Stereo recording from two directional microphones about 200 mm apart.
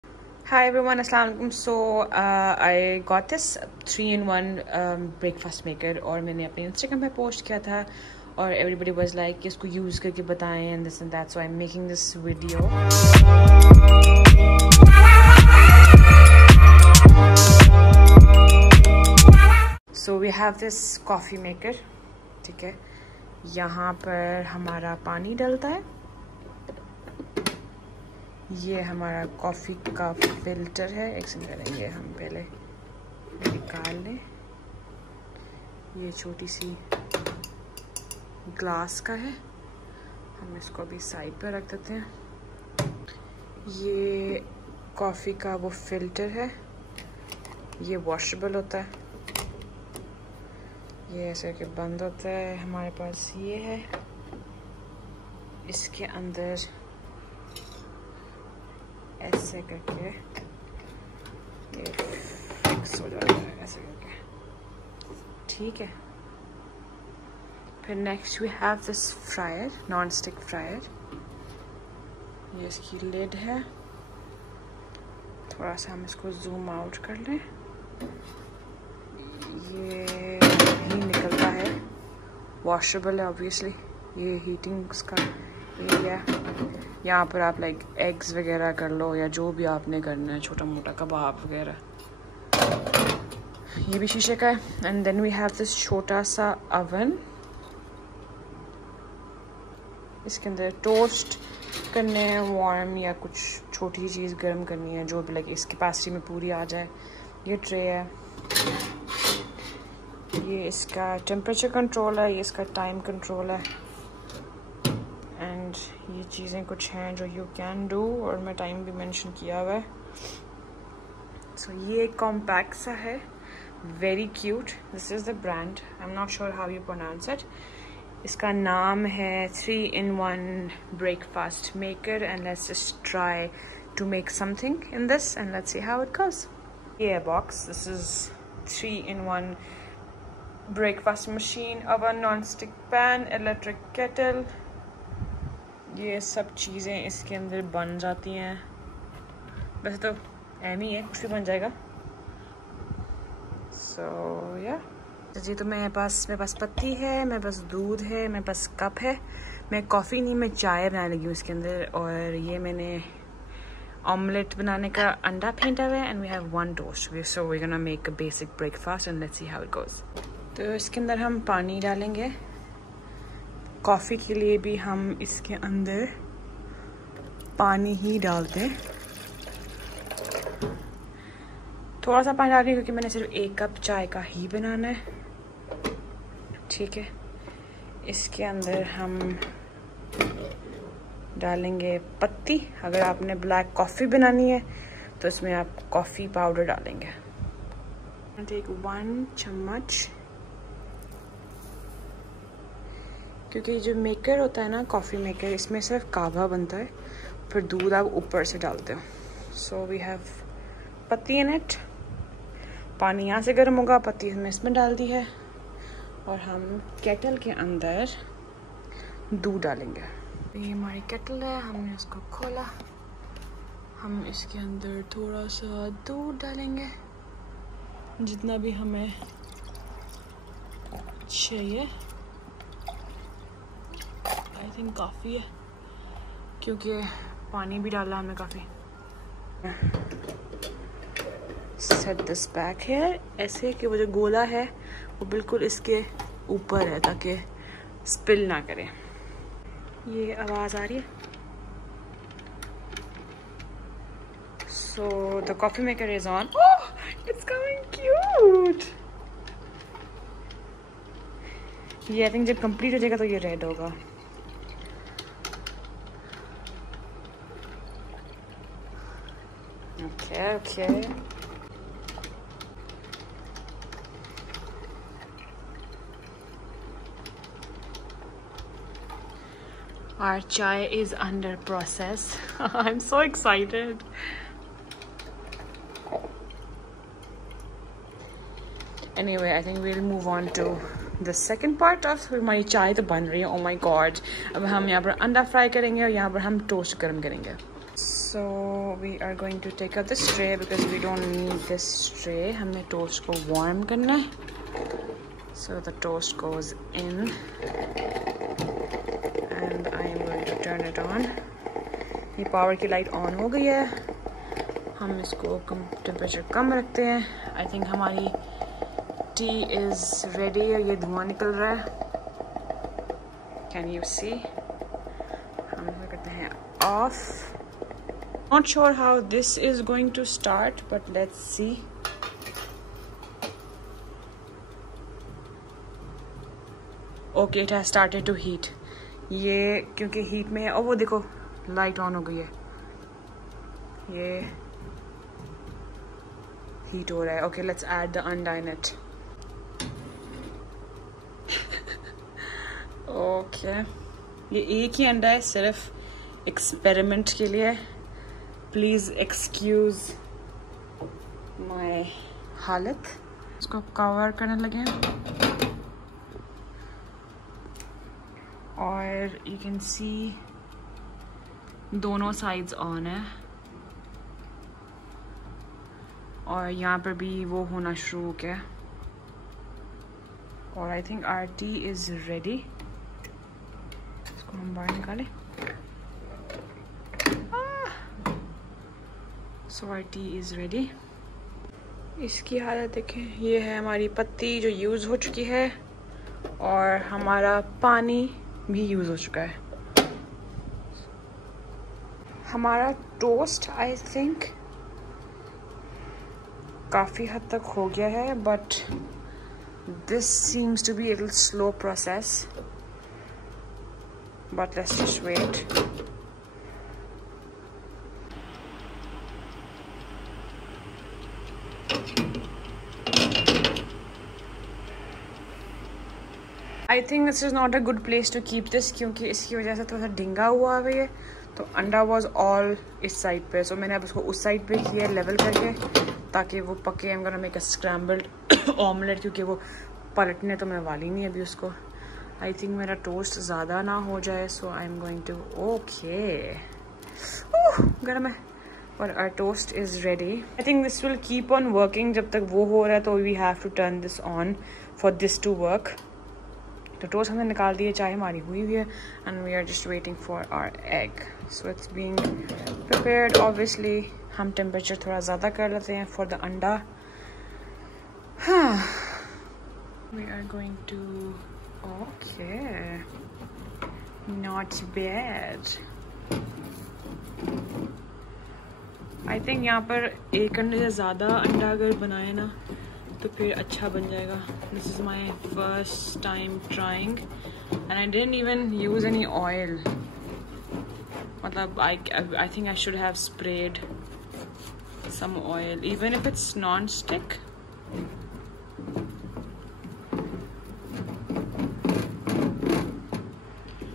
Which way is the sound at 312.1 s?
10° right (ahead or behind).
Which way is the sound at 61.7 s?
10° right (ahead or behind).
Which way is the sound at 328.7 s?
35° right (ahead or behind).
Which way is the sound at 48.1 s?
15° right (ahead or behind).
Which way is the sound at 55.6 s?
10° right (ahead or behind).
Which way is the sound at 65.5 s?
10° right (ahead or behind).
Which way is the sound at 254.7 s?
10° right (ahead or behind).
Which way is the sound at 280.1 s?
Centre (ahead or behind).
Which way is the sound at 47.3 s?
15° right (ahead or behind).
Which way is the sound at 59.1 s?
15° right (ahead or behind).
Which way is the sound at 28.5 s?
15° right (ahead or behind).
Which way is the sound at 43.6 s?
15° right (ahead or behind).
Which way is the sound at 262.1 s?
10° right (ahead or behind).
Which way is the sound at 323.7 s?
Centre (ahead or behind).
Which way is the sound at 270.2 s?
15° right (ahead or behind).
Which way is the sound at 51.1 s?
15° right (ahead or behind).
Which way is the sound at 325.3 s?
15° right (ahead or behind).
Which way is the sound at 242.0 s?
15° right (ahead or behind).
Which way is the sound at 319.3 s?
20° right (ahead or behind).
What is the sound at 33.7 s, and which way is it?
Speech, 15° right (ahead or behind).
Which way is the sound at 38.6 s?
15° right (ahead or behind).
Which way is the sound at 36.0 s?
15° right (ahead or behind).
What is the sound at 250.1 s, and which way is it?
A woman's voice, 10° right (ahead or behind).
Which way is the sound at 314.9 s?
20° right (ahead or behind).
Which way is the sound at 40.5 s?
15° right (ahead or behind).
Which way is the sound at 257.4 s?
10° right (ahead or behind).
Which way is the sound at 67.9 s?
5° right (ahead or behind).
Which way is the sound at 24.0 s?
15° right (ahead or behind).